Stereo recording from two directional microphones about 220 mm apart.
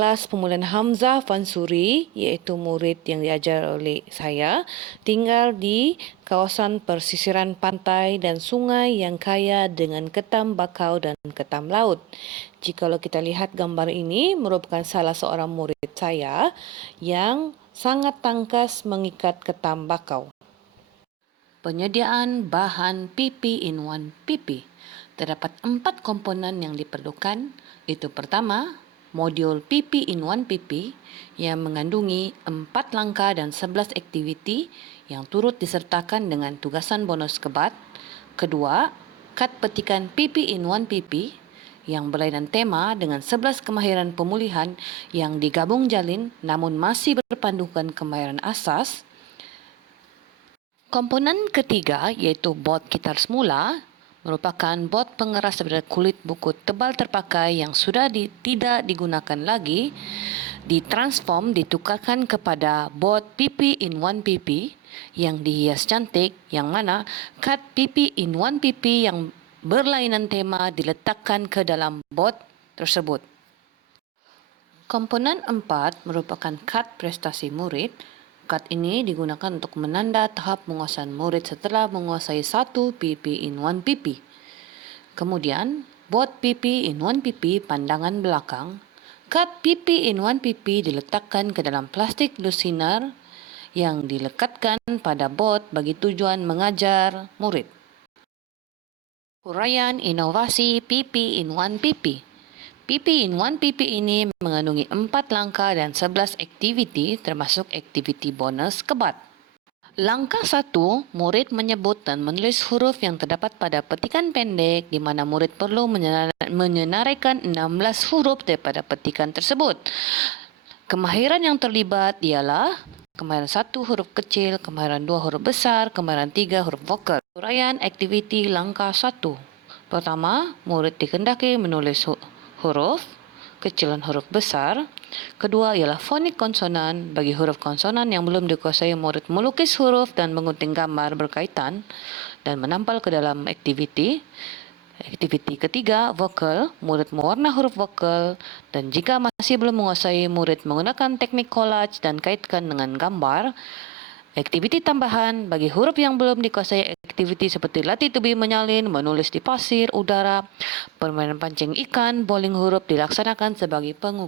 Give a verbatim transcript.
Kelas pemulaan Hamzah Fansuri, iaitu murid yang diajar oleh saya, tinggal di kawasan persisiran pantai dan sungai yang kaya dengan ketam bakau dan ketam laut. Jikalau kita lihat gambar ini, merupakan salah seorang murid saya yang sangat tangkas mengikat ketam bakau. Penyediaan bahan P P in one P P. Terdapat empat komponen yang diperlukan. Itu pertama, modul P P in one P P yang mengandungi empat langkah dan sebelas aktiviti yang turut disertakan dengan tugasan bonus kebat. Kedua, kad petikan P P in one P P yang berlainan tema dengan sebelas kemahiran pemulihan yang digabung jalin namun masih berpandukan kemahiran asas. Komponen ketiga iaitu bot gitar semula merupakan bot pengeras daripada kulit buku tebal terpakai yang sudah di, tidak digunakan lagi, ditransform, ditukarkan kepada bot P P in one P P yang dihias cantik, yang mana kad P P in one P P yang berlainan tema diletakkan ke dalam bot tersebut. Komponen empat merupakan kad prestasi murid. Kad ini digunakan untuk menanda tahap penguasaan murid setelah menguasai satu P P in one P P. Kemudian, bot P P in one P P pandangan belakang. Kad P P in one P P diletakkan ke dalam plastik lusinar yang dilekatkan pada bot bagi tujuan mengajar murid. Huraian inovasi P P in one P P. P P in one P P ini mengandungi empat langkah dan sebelas aktiviti termasuk aktiviti bonus kebat. Langkah satu, murid menyebut dan menulis huruf yang terdapat pada petikan pendek di mana murid perlu menyenaraikan enam belas huruf daripada petikan tersebut. Kemahiran yang terlibat ialah kemahiran satu huruf kecil, kemahiran dua huruf besar, kemahiran tiga huruf vokal. Huraian aktiviti langkah satu. Pertama, murid dikehendaki menulis huruf kecil dan huruf besar. Kedua ialah fonik konsonan. Bagi huruf konsonan yang belum dikuasai, murid melukis huruf dan menggunting gambar berkaitan dan menampal ke dalam aktiviti. Aktiviti ketiga, vokal. Murid mewarna huruf vokal dan jika masih belum menguasai, murid menggunakan teknik collage dan kaitkan dengan gambar. Aktiviti tambahan bagi huruf yang belum dikuasai, aktiviti seperti latih tubi menyalin, menulis di pasir, udara, permainan pancing ikan, bowling huruf dilaksanakan sebagai pengukur.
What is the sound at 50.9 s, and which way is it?
A woman's voice, 50° right (ahead or behind).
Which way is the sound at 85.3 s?
30° right (ahead or behind).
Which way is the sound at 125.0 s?
30° right (ahead or behind).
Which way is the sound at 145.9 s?
45° right (ahead or behind).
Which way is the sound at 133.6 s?
45° right (ahead or behind).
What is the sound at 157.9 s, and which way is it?
A woman's voice, 50° right (ahead or behind).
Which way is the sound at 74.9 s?
30° right (ahead or behind).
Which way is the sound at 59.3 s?
35° right (ahead or behind).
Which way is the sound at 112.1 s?
45° right (ahead or behind).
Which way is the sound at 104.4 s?
35° right (ahead or behind).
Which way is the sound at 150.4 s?
45° right (ahead or behind).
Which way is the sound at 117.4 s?
40° right (ahead or behind).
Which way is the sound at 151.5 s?
35° right (ahead or behind).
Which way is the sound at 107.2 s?
40° right (ahead or behind).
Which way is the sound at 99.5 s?
45° right (ahead or behind).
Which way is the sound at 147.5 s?
45° right (ahead or behind).